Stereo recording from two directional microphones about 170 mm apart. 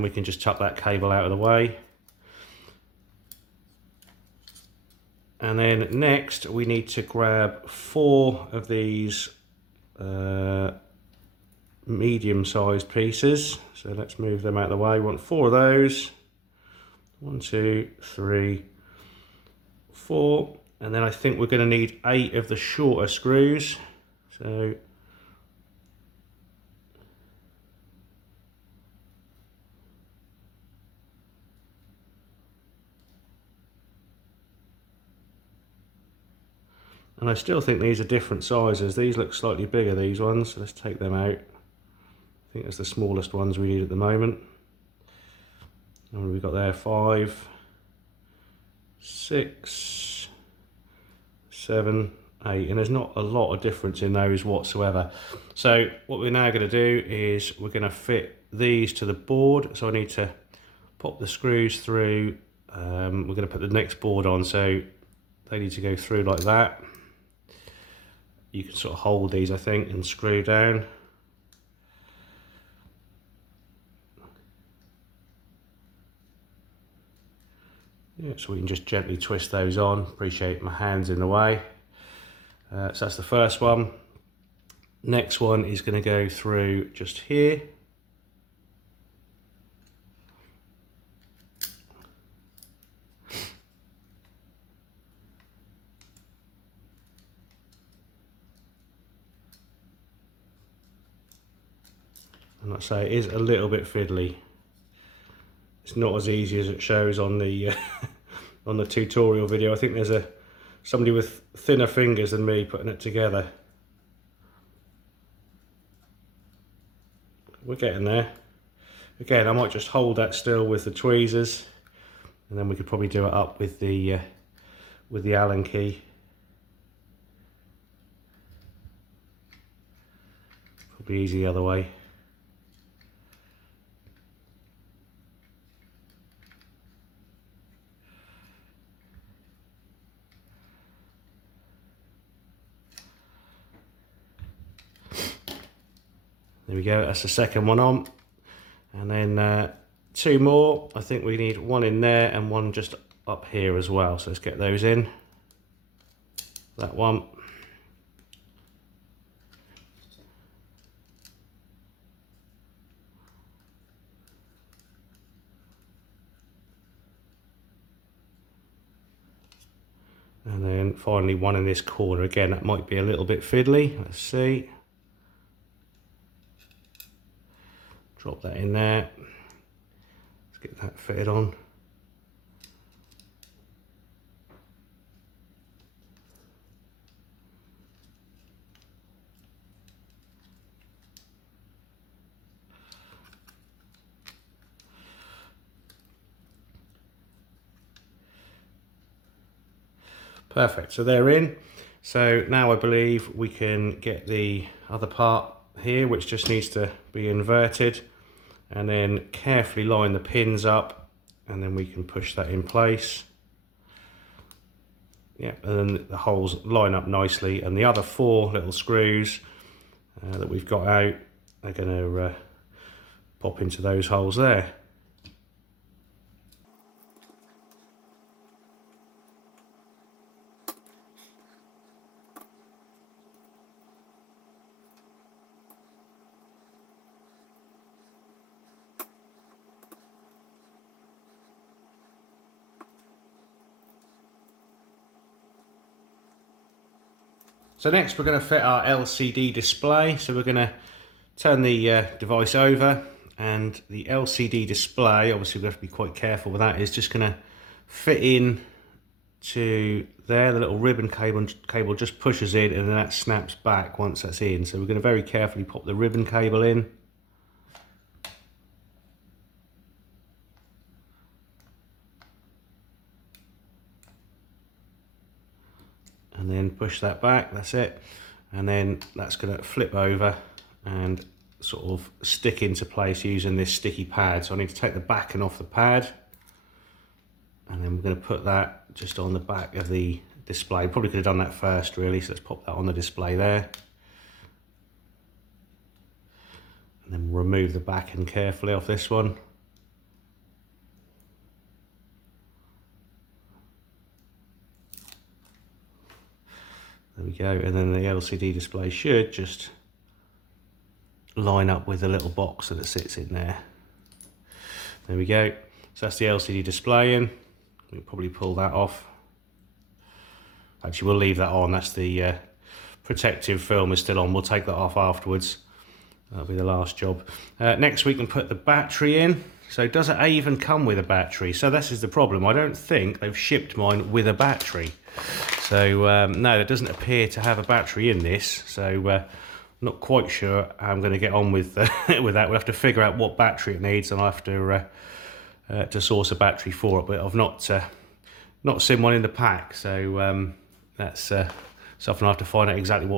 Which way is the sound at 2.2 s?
45° right (ahead or behind).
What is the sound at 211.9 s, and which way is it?
Speech, 45° right (ahead or behind).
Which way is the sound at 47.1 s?
40° right (ahead or behind).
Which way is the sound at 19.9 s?
40° right (ahead or behind).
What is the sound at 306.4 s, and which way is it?
Speech, 45° right (ahead or behind).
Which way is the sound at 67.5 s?
50° right (ahead or behind).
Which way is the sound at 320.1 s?
45° right (ahead or behind).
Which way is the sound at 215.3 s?
40° right (ahead or behind).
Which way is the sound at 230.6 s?
5° right (ahead or behind).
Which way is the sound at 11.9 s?
35° right (ahead or behind).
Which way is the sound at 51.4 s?
40° right (ahead or behind).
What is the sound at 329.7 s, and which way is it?
Speech, 65° right (ahead or behind).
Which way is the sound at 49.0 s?
40° right (ahead or behind).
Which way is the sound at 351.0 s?
55° right (ahead or behind).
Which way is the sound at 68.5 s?
50° right (ahead or behind).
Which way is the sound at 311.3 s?
55° right (ahead or behind).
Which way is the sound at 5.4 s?
40° right (ahead or behind).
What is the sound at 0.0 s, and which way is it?
Speech, 50° right (ahead or behind).